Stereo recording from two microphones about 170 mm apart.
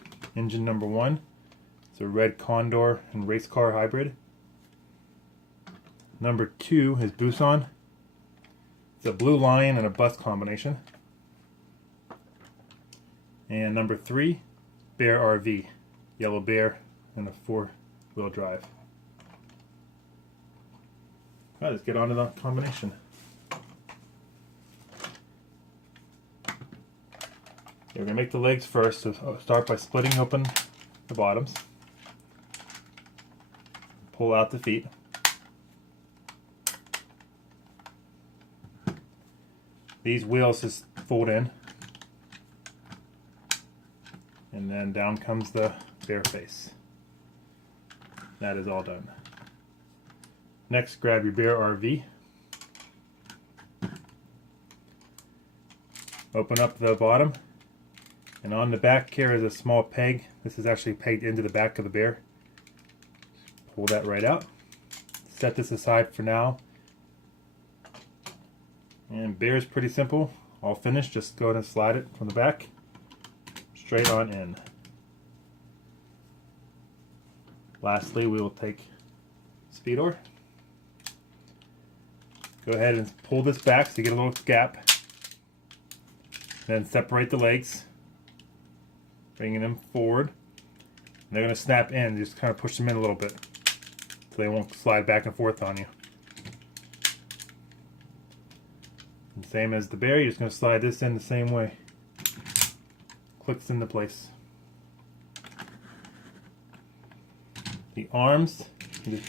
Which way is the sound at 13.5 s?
50° left (ahead or behind).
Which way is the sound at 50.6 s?
35° left (ahead or behind).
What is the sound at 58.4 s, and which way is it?
Speech, 50° left (ahead or behind).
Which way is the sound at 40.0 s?
45° left (ahead or behind).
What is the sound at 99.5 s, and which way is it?
Speech, 45° left (ahead or behind).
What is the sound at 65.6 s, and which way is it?
Speech, 45° left (ahead or behind).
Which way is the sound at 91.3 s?
50° left (ahead or behind).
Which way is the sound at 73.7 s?
40° left (ahead or behind).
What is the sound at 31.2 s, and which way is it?
Speech, 40° left (ahead or behind).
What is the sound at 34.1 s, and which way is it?
Speech, 40° left (ahead or behind).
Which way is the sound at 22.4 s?
35° left (ahead or behind).